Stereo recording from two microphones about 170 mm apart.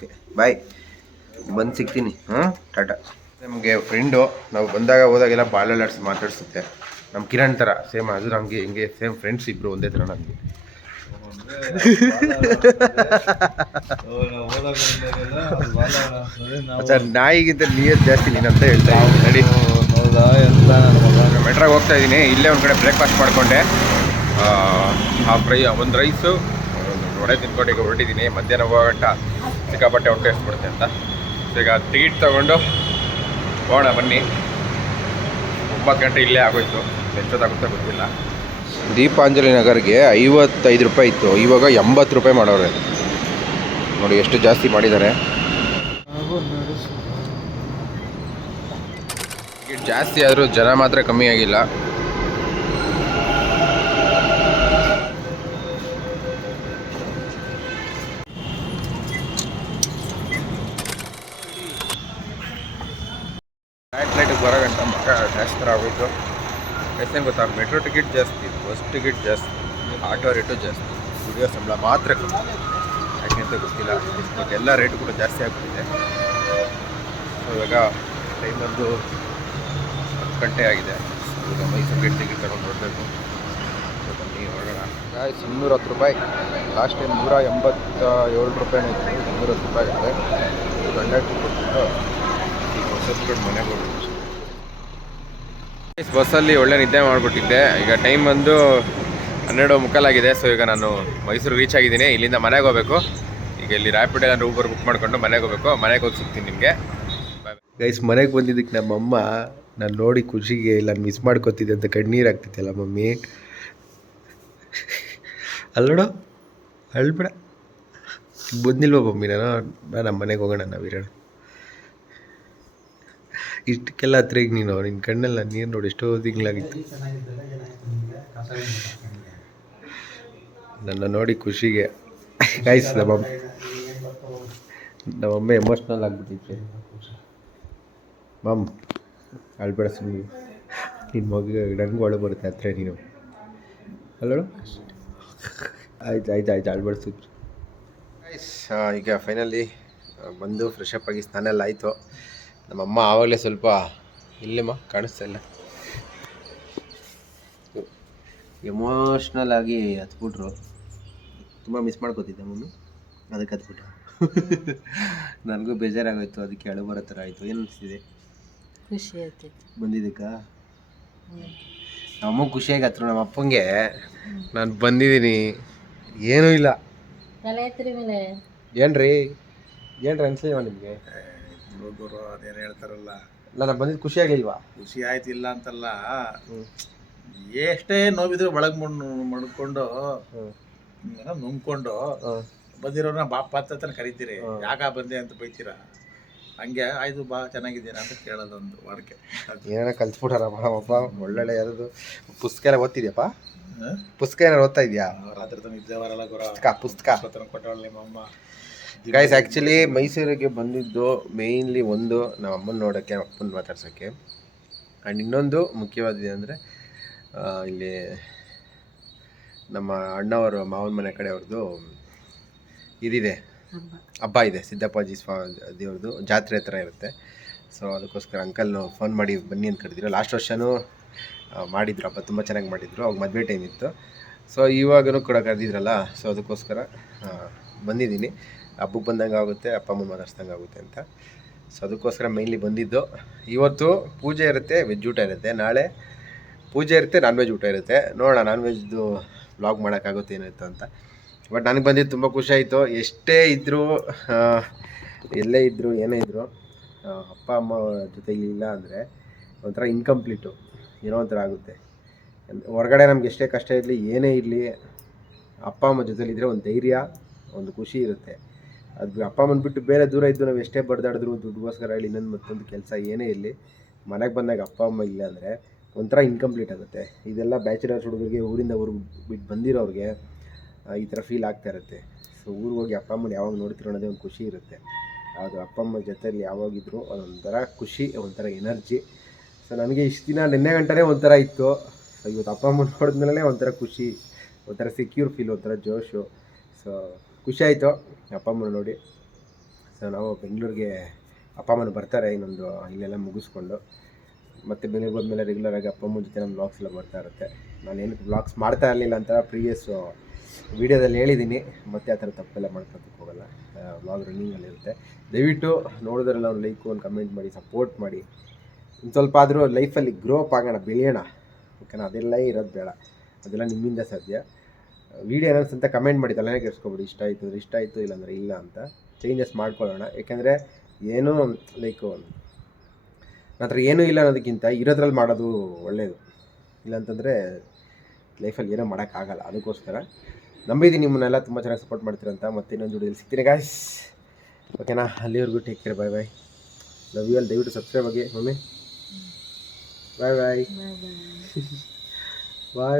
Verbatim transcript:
ಬಾಯ್, ಬಂದು ಸಿಗ್ತೀನಿ. ಹ್ಞೂ, ಟಾಟಾ. ನಮಗೆ ಫ್ರೆಂಡು ನಾವು ಬಂದಾಗ ಹೋದಾಗೆಲ್ಲ ಬಾಲಲ್ಲಾಡ್ಸಿ ಮಾತಾಡ್ಸುತ್ತೆ. ನಮ್ಮ ಕಿರಣ್ ಥರ ಸೇಮ್, ಅದು ನಮಗೆ ಹಿಂಗೆ ಸೇಮ್ ಫ್ರೆಂಡ್ಸ್ ಇಬ್ಬರು ಒಂದೇ ಥರ ನಮಗೆ. ಸರ್ ನಾಯಿಗಿಂತ ನೀರು ಜಾಸ್ತಿ ನೀನಂತ ಹೇಳ್ತಾ ಇದ್ದೀನಿ. ನಡಿ. ಹೌದಾ? ಎಲ್ಲ ಮೆಟ್ರಾಗಿ ಹೋಗ್ತಾ ಇದ್ದೀನಿ. ಇಲ್ಲೇ ಒಂದು ಕಡೆ ಬ್ರೇಕ್ಫಾಸ್ಟ್ ಮಾಡಿಕೊಂಡೆ. ಹಾಫ್ ರೈ ಒಂದು ರೈಸು ವಡೆ ತಿನ್ಕೊಂಡು ಈಗ ಹೊರಟಿದ್ದೀನಿ. ಮಧ್ಯಾಹ್ನ ಹೋಗಂಟ ಸಿಕ್ಕಾಪಟ್ಟೆ ಹೊಟ್ಟೆ ಎಸ್ಬಿಡುತ್ತೆ ಅಂತ. ಸೊ ಈಗ ಟಿಕೆಟ್ ತೊಗೊಂಡು ಹೋಗೋಣ ಬನ್ನಿ. ಒಂಬತ್ತು ಗಂಟೆ ಇಲ್ಲೇ ಆಗೋಯ್ತು, ಎಷ್ಟೊತ್ತಾಗುತ್ತೋ ಗೊತ್ತಿಲ್ಲ. ದೀಪಾಂಜಲಿ ನಗರ್ಗೆ ಐವತ್ತೈದು ರೂಪಾಯಿ ಇತ್ತು, ಇವಾಗ ಎಂಬತ್ತು ರೂಪಾಯಿ ಮಾಡೋರೆ ನೋಡಿ, ಎಷ್ಟು ಜಾಸ್ತಿ ಮಾಡಿದ್ದಾರೆ. ಟಿಕೆಟ್ ಜಾಸ್ತಿ ಆದರೂ ಜನ ಮಾತ್ರ ಕಮ್ಮಿ ಆಗಿಲ್ಲ. ಫ್ಲೈಟಿಗೆ ಬರೋ ಗಂಟ ಮಕ್ಕ ಡ್ಯಾಶ್ ಥರ ಆಗೋಯ್ತು. ಎಷ್ಟೇನು ಗೊತ್ತಾ, ಮೆಟ್ರೋ ಟಿಕೆಟ್ ಜಾಸ್ತಿ, ಬಸ್ ಟಿಕೆಟ್ ಜಾಸ್ತಿ, ಆಟೋ ರೇಟು ಜಾಸ್ತಿ, ದುಡಿಯೋ ಸಂಬಳ ಮಾತ್ರ ಕಮ್ಮಿ. ಯಾಕೆಂತ ಗೊತ್ತಿಲ್ಲ, ಬಟ್ ಎಲ್ಲ ರೇಟು ಕೂಡ ಜಾಸ್ತಿ ಆಗ್ಬಿಟ್ಟಿದೆ. ಇವಾಗ ಟೈಮ್ ಒಂದು ಹತ್ತು ಗಂಟೆ ಆಗಿದೆ. ಇವಾಗ ಮೈಸೂರಿಗೆ ಟಿಕೆಟ್ ತಗೊಂಡು ಹೊರಡಬೇಕು. ಸೊ ಬನ್ನಿ ಹೊರಡೋಣ. ಗಾಯ್ಸ್, ಇನ್ನೂರ ಹತ್ತು ರೂಪಾಯಿ. ಲಾಸ್ಟ್ ಟೈಮ್ ನೂರ ಎಂಬತ್ತ ಏಳು ರೂಪಾಯಿನೇ ಇತ್ತು, ಇನ್ನೂರ ಹತ್ತು ರೂಪಾಯಿ ಆಗುತ್ತೆ. ಕಂಡಕ್ಟರ್ ಕೊಟ್ಬಿಟ್ಟು ಈಗ ಹೊಸದ್ಕೊಂಡು ಮನೆಗೆ ಹೋಗ್ಬೇಕು. ಬಸ್ಸಲ್ಲಿ ಒಳ್ಳೆ ನಿದ್ದೆ ಮಾಡಿಬಿಟ್ಟಿದ್ದೆ. ಈಗ ಟೈಮ್ ಬಂದು ಹನ್ನೆರಡು ಮುಕ್ಕಾಲಾಗಿದೆ. ಸೊ ಈಗ ನಾನು ಮೈಸೂರು ರೀಚ್ ಆಗಿದ್ದೀನಿ. ಇಲ್ಲಿಂದ ಮನೆಗೆ ಹೋಗಬೇಕು. ಈಗ ಇಲ್ಲಿ ರ್ಯಾಪಿಡ್ ಏನಾದ್ರು ಊಬರ್ ಬುಕ್ ಮಾಡಿಕೊಂಡು ಮನೆಗೆ ಹೋಗಬೇಕು. ಮನೆಗೆ ಹೋಗಿ ಸಿಗ್ತೀನಿ ನಿಮಗೆ. ಗೈಸ್, ಮನೆಗೆ ಬಂದಿದ್ದಕ್ಕೆ ನಮ್ಮಮ್ಮ ನಾನು ನೋಡಿ ಖುಷಿಗೆ ಇಲ್ಲ ಮಿಸ್ ಮಾಡ್ಕೊತಿದ್ದೆ ಅಂತ ಕಣ್ಣೀರು ಆಗ್ತಿದ್ದಲ್ಲ ಮಮ್ಮಿ. ಅಲ್ಲೋಡು, ಅಳ್ಬೇಡ. ಬಂದಿಲ್ವ ಮಮ್ಮಿ? ನಾನು ನಾನು ನಮ್ಮ ಮನೆಗೆ ಹೋಗೋಣ ನಾವಿರೋಣ. ಇಷ್ಟಕ್ಕೆಲ್ಲ ಹತ್ರ ಈಗ ನೀನು ನಿನ್ನ ಕಣ್ಣೆಲ್ಲ ನೀರು ನೋಡಿ ಎಷ್ಟೋ ತಿಂಗಳಾಗಿತ್ತು. ನನ್ನ ನೋಡಿ ಖುಷಿಗೆ ಗೈಸ್ ನಮ್ಮಮ್ಮ ನಮ್ಮಮ್ಮ ಎಮೋಷ್ನಲ್ ಆಗಿಬಿಟ್ಟಿದ್ದೆ. ಮಮ್ ಅಳ್ಬೇಡ ಸುಮ್ಮನೆ, ನಿನ್ನ ಮಗ ನಂಗೂ ಒಳಗೆ ಬರುತ್ತೆ ಹತ್ರ ನೀನು. ಅಲ್ಲೋಡು, ಆಯ್ತು ಆಯ್ತು ಆಯ್ತು ಅಳ್ಬೇಡ ಸುಮ್ಮನೆ. ಗೈಸ್, ಈಗ ಫೈನಲಿ ಬಂದು ಫ್ರೆಶ್ ಅಪ್ ಆಗಿ ಸ್ನಾನ ಎಲ್ಲ ಆಯಿತು. ನಮ್ಮಮ್ಮ ಆವಾಗಲೇ ಸ್ವಲ್ಪ ಇಲ್ಲಮ್ಮ ಕಾಣಿಸ್ತಾ ಇಲ್ಲ, ಎಮೋಷ್ನಲ್ ಆಗಿ ಹತ್ಬಿಟ್ರು. ತುಂಬ ಮಿಸ್ ಮಾಡ್ಕೋತಿದ್ದೆ ಮಮ್ಮಿ, ಅದಕ್ಕೆ ಹತ್ಬಿಟ್ರು. ನನಗೂ ಬೇಜಾರಾಗೋಯ್ತು, ಅದಕ್ಕೆ ಅಳು ಬರೋ ಥರ ಆಯಿತು. ಏನು ಅನಿಸ್ತಿದೆ? ಖುಷಿ ಆಯ್ತು ಬಂದಿದ್ದಕ್ಕ. ನಮ್ಮಮ್ಮ ಖುಷಿಯಾಗಿ ಹತ್ರು. ನಮ್ಮ ಅಪ್ಪಂಗೆ ನಾನು ಬಂದಿದ್ದೀನಿ ಏನೂ ಇಲ್ಲ. ಏನ್ರಿ ಏನ್ರಿ ಅನ್ಸಲಿಲ್ವ ನಿಮಗೆ? ಹುಡುಗರು ಅದೇನು ಹೇಳ್ತಾರಲ್ಲ, ಇಲ್ಲ ನಾನು ಬಂದಿದ್ದು ಖುಷಿ ಆಗಲಿಲ್ವಾ? ಖುಷಿ ಆಯ್ತು ಇಲ್ಲ ಅಂತಲ್ಲ, ಎಷ್ಟೇ ನೋವಿದ್ರು ಒಳಗೆ ಮಣ್ಣು ಮಡ್ಕೊಂಡು ನುಂಗ್ಕೊಂಡು ಬಂದಿರೋನ ಬಾಪ ಹತ್ತನ ಕರಿತೀರಿ. ಯಾಕ ಬಂದೆ ಅಂತ ಬೈತೀರಾ? ಹಂಗೆ ಆಯ್ತು ಬಾ ಚೆನ್ನಾಗಿದ್ದೀರಾ ಅಂತ ಕೇಳೋದೊಂದು ವಾಡಿಕೆ. ಏನೇನೋ ಕಲ್ತ್ಬಿಟ್ಟಾರಪ್ಪ ನಮ್ಮಪ್ಪ. ಒಳ್ಳೊಳ್ಳೆ ಯಾರದು ಪುಸ್ತಕ ಎಲ್ಲ ಓದ್ತಿದ್ಯಪ್ಪ? ಪುಸ್ತಕ ಏನಾರು ಓದ್ತಾ ಇದೆಯಾ? ರಾತ್ರಿ ತನಕ ನಿದ್ದೆ ಬರಲ್ಲ ಗುರು. ಪುಸ್ತಕ ಕೊಟ್ಟವಳು ನಿಮ್ಮಮ್ಮ. ಗೈಸ್ ಆ್ಯಕ್ಚುಲಿ ಮೈಸೂರಿಗೆ ಬಂದಿದ್ದು ಮೇಯ್ನ್ಲಿ ಒಂದು ನಮ್ಮ ಅಮ್ಮನ ನೋಡೋಕ್ಕೆ, ಅಪ್ಪನ ಮಾತಾಡ್ಸೋಕ್ಕೆ. ಆ್ಯಂಡ್ ಇನ್ನೊಂದು ಮುಖ್ಯವಾದಿದೆ ಅಂದರೆ ಇಲ್ಲಿ ನಮ್ಮ ಅಣ್ಣವರು ಮಾವನ ಮನೆ ಕಡೆ ಅವ್ರದ್ದು ಇದಿದೆ, ಹಬ್ಬ ಇದೆ, ಸಿದ್ದಪ್ಪಾಜಿ ಸ್ವಾ ದೇವ್ರದ್ದು ಜಾತ್ರೆ ಥರ ಇರುತ್ತೆ. ಸೊ ಅದಕ್ಕೋಸ್ಕರ ಅಂಕಲ್ನು ಫೋನ್ ಮಾಡಿ ಬನ್ನಿ ಅಂತ ಕರೆದಿದ್ರು. ಲಾಸ್ಟ್ ವರ್ಷವೂ ಮಾಡಿದ್ರು ಹಬ್ಬ, ತುಂಬ ಚೆನ್ನಾಗಿ ಮಾಡಿದರು. ಅವಾಗ ಮದುವೆ ಟೈಮ್ ಇತ್ತು. ಸೊ ಇವಾಗೂ ಕೂಡ ಕರೆದಿದ್ರಲ್ಲ, ಸೊ ಅದಕ್ಕೋಸ್ಕರ ಬಂದಿದ್ದೀನಿ. ಹಬ್ಬಕ್ಕೆ ಬಂದಂಗೆ ಆಗುತ್ತೆ, ಅಪ್ಪ ಅಮ್ಮ ಮಾತಾಡ್ಸ್ದಂಗೆ ಆಗುತ್ತೆ ಅಂತ. ಸೊ ಅದಕ್ಕೋಸ್ಕರ ಮೈನ್ಲಿ ಬಂದಿದ್ದು. ಇವತ್ತು ಪೂಜೆ ಇರುತ್ತೆ, ವೆಜ್ ಊಟ ಇರುತ್ತೆ. ನಾಳೆ ಪೂಜೆ ಇರುತ್ತೆ, ನಾನ್ ವೆಜ್ ಊಟ ಇರುತ್ತೆ. ನೋಡೋಣ ನಾನ್ ವೆಜ್ದು ವ್ಲಾಗ್ ಮಾಡೋಕ್ಕಾಗುತ್ತೆ ಏನಿತ್ತು ಅಂತ. ಬಟ್ ನನಗೆ ಬಂದಿದ್ದು ತುಂಬ ಖುಷಿ ಆಯಿತು. ಎಷ್ಟೇ ಇದ್ದರೂ, ಎಲ್ಲೇ ಇದ್ದರೂ, ಏನೇ ಇದ್ದರೂ ಅಪ್ಪ ಅಮ್ಮ ಜೊತೆಗೆ ಇಲ್ಲ ಅಂದರೆ ಒಂಥರ ಇನ್ಕಂಪ್ಲೀಟು, ಏನೋ ಒಂಥರ ಆಗುತ್ತೆ. ಹೊರಗಡೆ ನಮ್ಗೆ ಎಷ್ಟೇ ಕಷ್ಟ ಇರಲಿ, ಏನೇ ಇರಲಿ, ಅಪ್ಪ ಅಮ್ಮ ಜೊತೆಲಿದ್ದರೆ ಒಂದು ಧೈರ್ಯ, ಒಂದು ಖುಷಿ ಇರುತ್ತೆ. ಅದು ಅಪ್ಪ ಅಮ್ಮನ ಬಿಟ್ಟು ಬೇರೆ ದೂರ ಇದ್ದು ನಾವು ಎಷ್ಟೇ ಬಡ್ದಾಡಿದ್ರು, ದುಡ್ಡುಗೋಸ್ಕರ ಹೇಳಿ ಇನ್ನೊಂದು ಮತ್ತೊಂದು ಕೆಲಸ ಏನೇ ಇರಲಿ, ಮನೆಗೆ ಬಂದಾಗ ಅಪ್ಪ ಅಮ್ಮ ಇಲ್ಲ ಅಂದರೆ ಒಂಥರ ಇನ್ಕಂಪ್ಲೀಟ್ ಆಗುತ್ತೆ. ಇದೆಲ್ಲ ಬ್ಯಾಚುಲರ್ಸ್ ಹುಡುಗರಿಗೆ, ಊರಿಂದ ಊರಿಗೆ ಬಿಟ್ಟು ಬಂದಿರೋರಿಗೆ ಈ ಥರ ಫೀಲ್ ಆಗ್ತಾ ಇರುತ್ತೆ. ಸೊ ಊರಿಗೆ ಹೋಗಿ ಅಪ್ಪ ಅಮ್ಮನ ಯಾವಾಗ ನೋಡ್ತಿರೋ ಅನ್ನೋದೇ ಒಂದು ಖುಷಿ ಇರುತ್ತೆ. ಅದು ಅಪ್ಪ ಅಮ್ಮ ಜೊತೆಯಲ್ಲಿ ಯಾವಾಗಿದ್ರೂ ಅದೊಂಥರ ಖುಷಿ, ಒಂಥರ ಎನರ್ಜಿ. ಸೊ ನನಗೆ ಇಷ್ಟು ದಿನ ನಿನ್ನೆ ಗಂಟನೇ ಒಂಥರ ಇತ್ತು. ಸೊ ಇವತ್ತು ಅಪ್ಪ ಅಮ್ಮ ನೋಡಿದ್ಮೇಲೆ ಒಂಥರ ಖುಷಿ, ಒಂಥರ ಸೆಕ್ಯೂರ್ ಫೀಲ್, ಒಂಥರ ಜೋಶು. ಸೊ ಖುಷಿ ಆಯಿತು ಅಪ್ಪ ಅಮ್ಮನ ನೋಡಿ. ಸೊ ನಾವು ಬೆಂಗಳೂರಿಗೆ ಅಪ್ಪ ಅಮ್ಮನ ಬರ್ತಾರೆ ಇನ್ನೊಂದು ಇಲ್ಲೆಲ್ಲ ಮುಗಿಸ್ಕೊಂಡು. ಮತ್ತು ಬೆಂಗಳೂರಿಗೆ ಹೋದ್ಮೇಲೆ ರೆಗ್ಯುಲರಾಗಿ ಅಪ್ಪ ಅಮ್ಮನ ಜೊತೆ ನಮ್ಮ ವ್ಲಾಗ್ಸ್ ಎಲ್ಲ ಬರ್ತಾ ಇರುತ್ತೆ. ನಾನೇನು ವ್ಲಾಗ್ಸ್ ಮಾಡ್ತಾ ಇರಲಿಲ್ಲ ಅಂತ ಪ್ರೀವಿಯಸ್ಸು ವೀಡಿಯೋದಲ್ಲಿ ಹೇಳಿದ್ದೀನಿ. ಮತ್ತೆ ಆ ಥರ ತಪ್ಪೆಲ್ಲ ಮಾಡ್ಕೊಳಕ್ಕೆ ಹೋಗಲ್ಲ, ವ್ಲಾಗ್ ರನ್ನಿಂಗಲ್ಲಿರುತ್ತೆ. ದಯವಿಟ್ಟು ನೋಡಿದ್ರೆಲ್ಲ ಒಂದು ಲೈಕು, ಒಂದು ಕಮೆಂಟ್ ಮಾಡಿ, ಸಪೋರ್ಟ್ ಮಾಡಿ. ಒಂದು ಸ್ವಲ್ಪ ಆದರೂ ಲೈಫಲ್ಲಿ ಗ್ರೋ ಅಪ್ ಆಗೋಣ, ಬೆಳೆಯೋಣ, ಓಕೆನಾ? ಅದೆಲ್ಲ ಇರೋದು ಬೇಡ, ಅದೆಲ್ಲ ನಿಮ್ಮಿಂದ ಸಾಧ್ಯ. ವೀಡಿಯೋ ಏನಾದ್ರು ಅಂತ ಕಮೆಂಟ್ ಮಾಡಿ, ತಲೆನೇ ಕೆಡಿಸ್ಕೊಬಿಡಿ. ಇಷ್ಟ ಆಯಿತು ಅಂದರೆ ಇಷ್ಟ ಆಯಿತು, ಇಲ್ಲಾಂದರೆ ಇಲ್ಲ ಅಂತ ಚೇಂಜಸ್ ಮಾಡ್ಕೊಳ್ಳೋಣ. ಯಾಕೆಂದರೆ ಏನೂ ಲೈಕು ನನ್ನ ಹತ್ರ ಏನೂ ಇಲ್ಲ ಅನ್ನೋದಕ್ಕಿಂತ ಇರೋದ್ರಲ್ಲಿ ಮಾಡೋದು ಒಳ್ಳೆಯದು. ಇಲ್ಲಾಂತಂದರೆ ಲೈಫಲ್ಲಿ ಏನೋ ಮಾಡೋಕ್ಕಾಗಲ್ಲ. ಅದಕ್ಕೋಸ್ಕರ ನಂಬಿದ್ದೀನಿ ನಿಮ್ಮನ್ನೆಲ್ಲ ತುಂಬ ಚೆನ್ನಾಗಿ ಸಪೋರ್ಟ್ ಮಾಡ್ತೀರಂತ. ಮತ್ತೆ ಇನ್ನೊಂದು ಜೋಡಿಯಲ್ಲಿ ಸಿಗ್ತೀನಿ ಗಾಯ್ಸ್, ಓಕೆನಾ? ಅಲ್ಲಿವರೆಗೂ take care, bye bye, love you all. ದಯವಿಟ್ಟು ಸಬ್ಸ್ಕ್ರೈಬ್ ಆಗಿ ಮಮ್ಮಿ. ಬಾಯ್ ಬಾಯ್ ಬಾಯ್.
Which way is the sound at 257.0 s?
10° left (ahead or behind).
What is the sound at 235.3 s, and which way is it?
Speech, 5° left (ahead or behind).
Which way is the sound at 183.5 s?
15° right (ahead or behind).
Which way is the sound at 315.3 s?
15° left (ahead or behind).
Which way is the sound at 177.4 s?
20° right (ahead or behind).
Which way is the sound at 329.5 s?
15° left (ahead or behind).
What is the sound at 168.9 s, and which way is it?
Speech, 20° left (ahead or behind).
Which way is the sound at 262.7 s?
20° left (ahead or behind).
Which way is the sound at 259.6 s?
15° left (ahead or behind).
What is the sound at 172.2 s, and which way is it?
Speech, 20° right (ahead or behind).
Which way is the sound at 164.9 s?
20° right (ahead or behind).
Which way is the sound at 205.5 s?
55° left (ahead or behind).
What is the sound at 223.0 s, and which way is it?
Speech, 5° left (ahead or behind).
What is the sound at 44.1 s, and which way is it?
Speech, centre (ahead or behind).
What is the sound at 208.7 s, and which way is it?
Speech, centre (ahead or behind).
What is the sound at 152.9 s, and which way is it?
Speech, 40° left (ahead or behind).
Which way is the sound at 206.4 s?
5° left (ahead or behind).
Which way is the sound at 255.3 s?
10° left (ahead or behind).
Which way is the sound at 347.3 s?
20° left (ahead or behind).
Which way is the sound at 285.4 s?
15° left (ahead or behind).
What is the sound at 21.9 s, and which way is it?
Speech, 5° left (ahead or behind).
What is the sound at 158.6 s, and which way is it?
Speech, 20° right (ahead or behind).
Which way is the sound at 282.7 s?
20° left (ahead or behind).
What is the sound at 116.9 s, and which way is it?
Speech, 5° left (ahead or behind).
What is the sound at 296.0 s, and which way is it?
Speech, 20° left (ahead or behind).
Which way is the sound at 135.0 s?
10° left (ahead or behind).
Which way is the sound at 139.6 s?
5° left (ahead or behind).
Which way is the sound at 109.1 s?
10° left (ahead or behind).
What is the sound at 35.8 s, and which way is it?
Speech, 5° left (ahead or behind).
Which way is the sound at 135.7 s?
10° right (ahead or behind).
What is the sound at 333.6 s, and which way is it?
Speech, 15° left (ahead or behind).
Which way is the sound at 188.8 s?
5° right (ahead or behind).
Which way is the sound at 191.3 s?
10° left (ahead or behind).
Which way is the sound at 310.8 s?
15° left (ahead or behind).